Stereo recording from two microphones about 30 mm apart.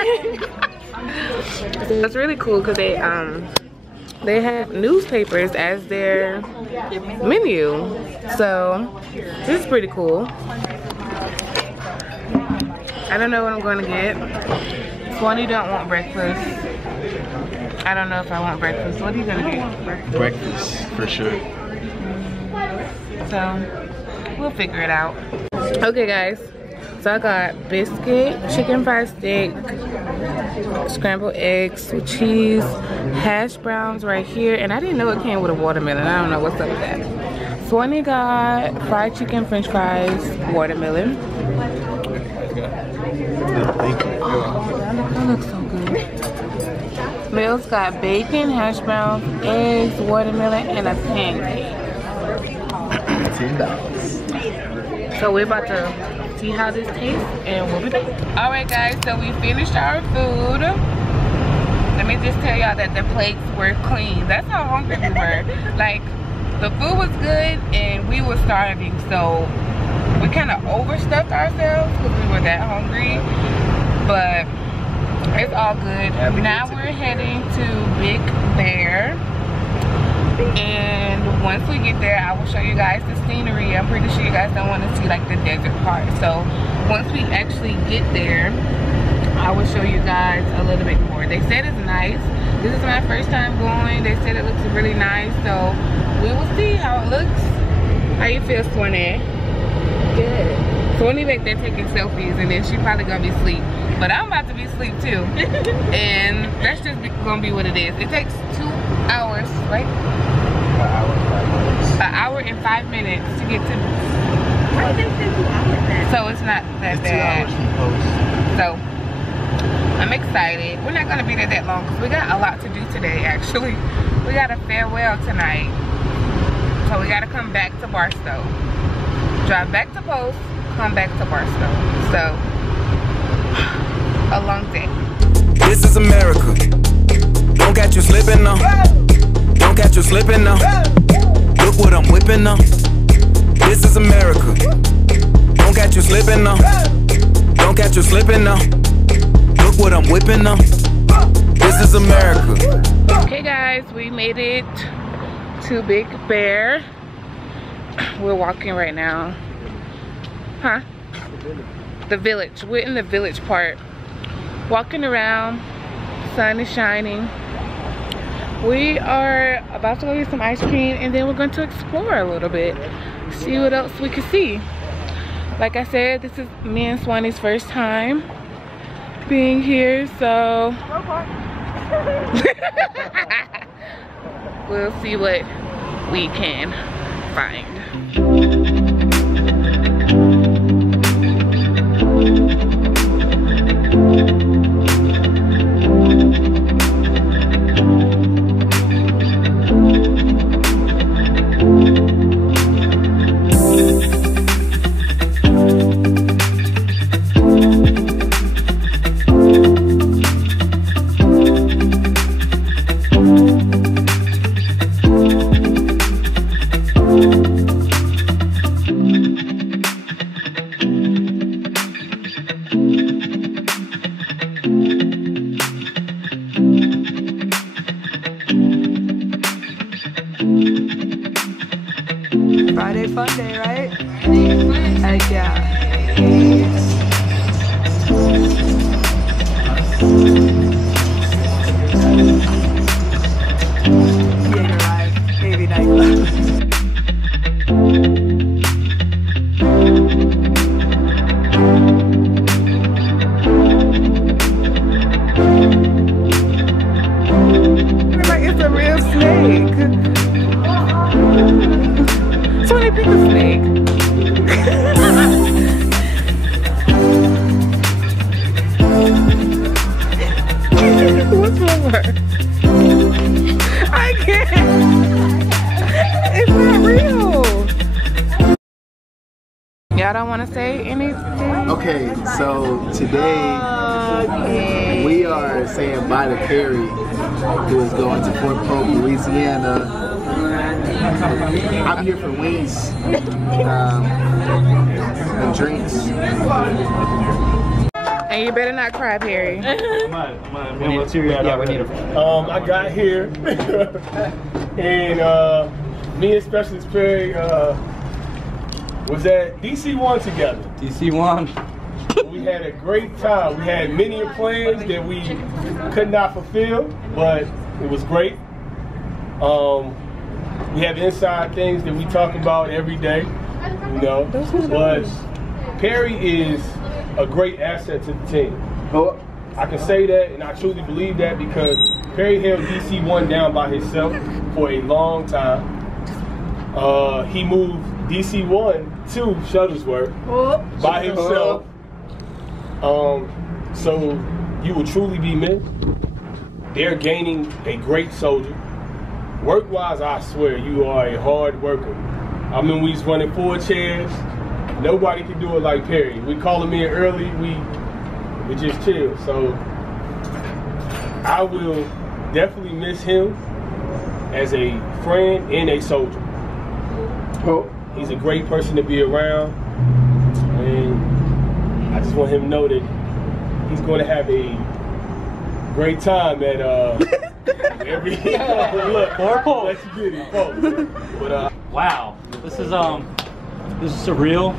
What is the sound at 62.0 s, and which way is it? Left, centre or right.
Speech, centre.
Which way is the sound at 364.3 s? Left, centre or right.
Centre.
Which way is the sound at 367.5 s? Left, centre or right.
Centre.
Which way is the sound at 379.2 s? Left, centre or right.
Centre.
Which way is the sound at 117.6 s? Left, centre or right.
Left.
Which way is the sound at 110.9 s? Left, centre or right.
Left.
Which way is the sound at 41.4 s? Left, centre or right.
Centre.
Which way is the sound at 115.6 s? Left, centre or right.
Left.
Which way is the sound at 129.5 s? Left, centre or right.
Centre.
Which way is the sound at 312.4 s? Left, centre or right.
Centre.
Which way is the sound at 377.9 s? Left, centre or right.
Centre.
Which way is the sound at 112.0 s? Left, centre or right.
Centre.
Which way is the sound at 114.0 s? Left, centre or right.
Left.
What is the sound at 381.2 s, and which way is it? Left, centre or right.
Speech, centre.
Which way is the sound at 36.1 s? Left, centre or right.
Centre.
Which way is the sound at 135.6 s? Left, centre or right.
Centre.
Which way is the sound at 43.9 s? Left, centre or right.
Centre.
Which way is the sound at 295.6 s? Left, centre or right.
Centre.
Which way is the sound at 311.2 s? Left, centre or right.
Centre.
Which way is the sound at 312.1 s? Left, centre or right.
Centre.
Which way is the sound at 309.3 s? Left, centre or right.
Centre.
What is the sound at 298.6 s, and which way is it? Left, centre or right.
A man's voice, centre.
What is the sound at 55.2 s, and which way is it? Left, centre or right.
Speech, centre.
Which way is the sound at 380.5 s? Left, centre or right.
Right.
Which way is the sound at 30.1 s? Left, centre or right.
Centre.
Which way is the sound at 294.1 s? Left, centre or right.
Centre.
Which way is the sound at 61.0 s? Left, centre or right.
Left.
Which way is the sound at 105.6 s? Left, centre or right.
Centre.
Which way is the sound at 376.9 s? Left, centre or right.
Centre.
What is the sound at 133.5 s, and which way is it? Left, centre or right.
Speech, centre.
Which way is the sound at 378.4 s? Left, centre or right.
Centre.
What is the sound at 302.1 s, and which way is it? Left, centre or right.
Speech, centre.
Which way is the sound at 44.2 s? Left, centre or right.
Centre.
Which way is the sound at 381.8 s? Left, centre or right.
Centre.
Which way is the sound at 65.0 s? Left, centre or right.
Centre.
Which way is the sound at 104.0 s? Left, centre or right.
Centre.